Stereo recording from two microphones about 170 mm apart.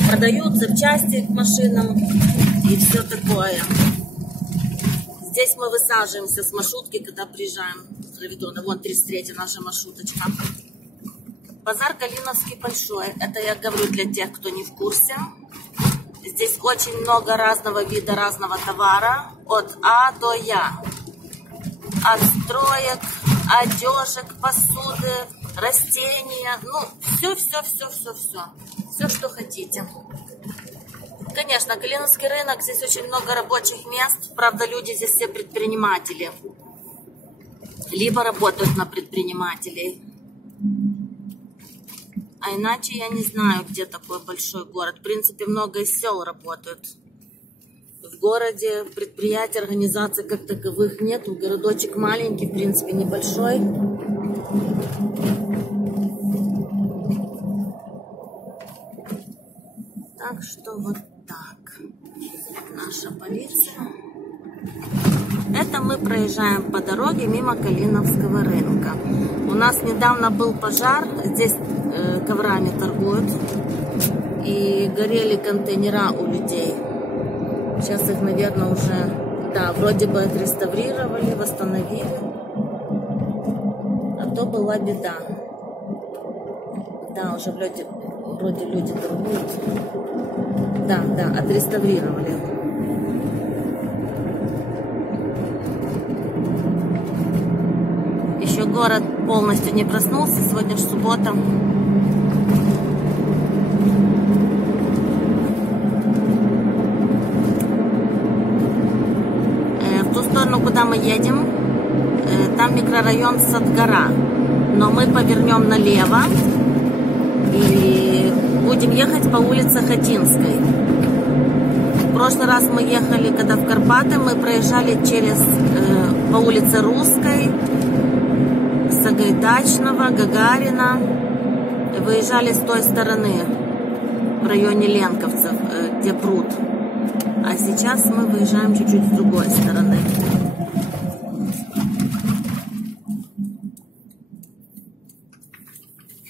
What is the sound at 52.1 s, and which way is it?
Speech, centre (ahead or behind).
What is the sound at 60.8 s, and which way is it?
Music, centre (ahead or behind).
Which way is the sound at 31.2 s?
10° left (ahead or behind).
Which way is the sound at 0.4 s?
Centre (ahead or behind).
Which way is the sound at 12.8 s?
10° right (ahead or behind).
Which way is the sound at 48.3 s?
Centre (ahead or behind).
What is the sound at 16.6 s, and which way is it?
Speech, 15° left (ahead or behind).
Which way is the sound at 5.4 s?
15° left (ahead or behind).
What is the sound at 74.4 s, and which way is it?
Vehicle, centre (ahead or behind).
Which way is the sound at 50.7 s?
20° right (ahead or behind).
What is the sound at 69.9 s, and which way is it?
Speech, 10° left (ahead or behind).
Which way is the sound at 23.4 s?
10° left (ahead or behind).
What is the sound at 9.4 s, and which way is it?
Speech, 15° left (ahead or behind).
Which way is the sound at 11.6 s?
5° left (ahead or behind).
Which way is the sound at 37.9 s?
Centre (ahead or behind).